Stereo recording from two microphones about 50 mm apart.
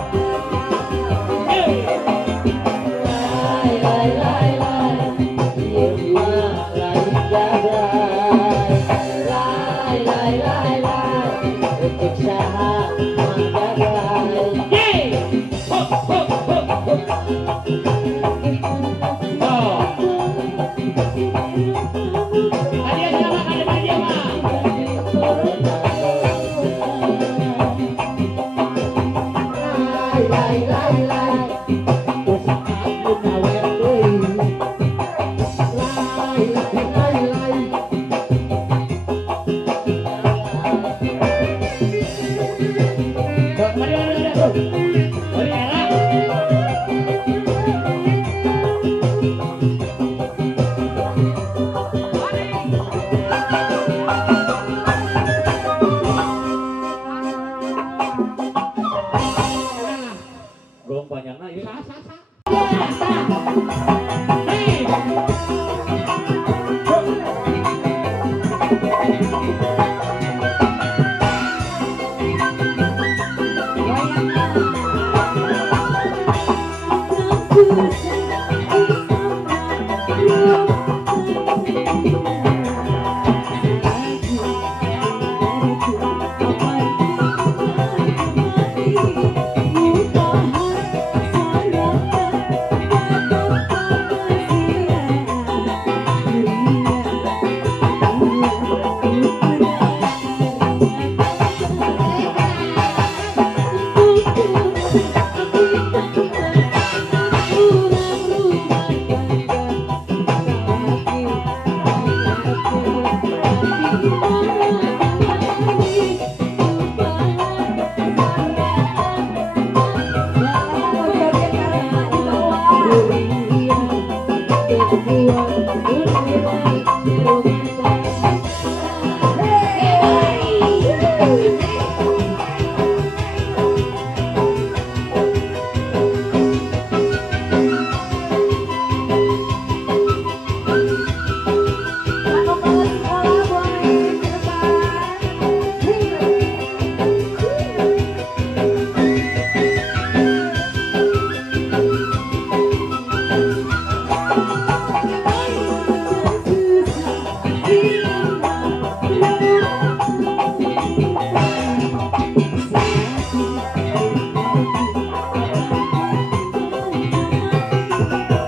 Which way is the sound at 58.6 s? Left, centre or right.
Right.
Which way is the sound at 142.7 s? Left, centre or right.
Centre.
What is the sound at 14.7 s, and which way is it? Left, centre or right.
Music, centre.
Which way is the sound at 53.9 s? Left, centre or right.
Right.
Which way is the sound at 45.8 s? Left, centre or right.
Centre.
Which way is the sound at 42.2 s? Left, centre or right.
Right.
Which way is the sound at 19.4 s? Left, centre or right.
Centre.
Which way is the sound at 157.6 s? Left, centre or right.
Centre.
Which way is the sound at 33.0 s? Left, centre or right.
Right.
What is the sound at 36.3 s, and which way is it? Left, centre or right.
Music, right.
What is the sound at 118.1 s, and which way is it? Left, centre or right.
Music, right.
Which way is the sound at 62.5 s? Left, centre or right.
Centre.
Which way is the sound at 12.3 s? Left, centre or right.
Centre.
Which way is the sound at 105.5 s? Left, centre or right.
Centre.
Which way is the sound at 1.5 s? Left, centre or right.
Right.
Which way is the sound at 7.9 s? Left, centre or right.
Centre.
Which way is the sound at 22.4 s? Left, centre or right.
Centre.